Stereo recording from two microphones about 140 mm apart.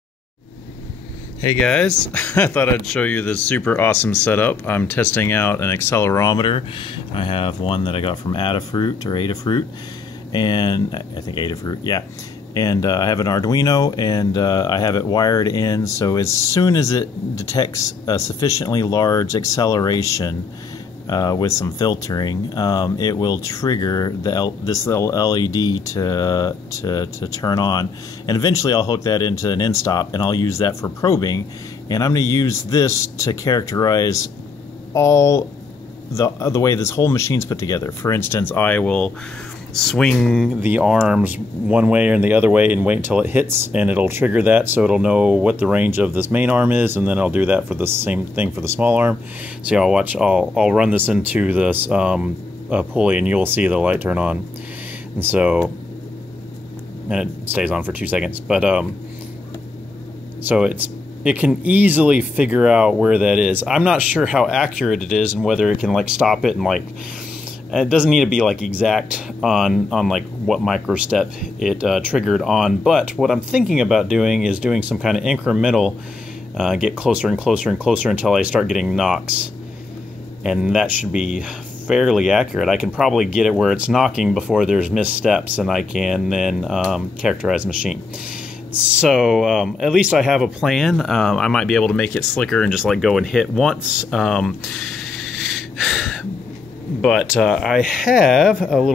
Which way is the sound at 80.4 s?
5° right (ahead or behind).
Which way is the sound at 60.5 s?
10° right (ahead or behind).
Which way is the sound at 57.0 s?
10° right (ahead or behind).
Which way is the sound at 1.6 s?
5° left (ahead or behind).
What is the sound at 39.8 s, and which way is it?
Speech, 5° left (ahead or behind).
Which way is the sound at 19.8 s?
25° left (ahead or behind).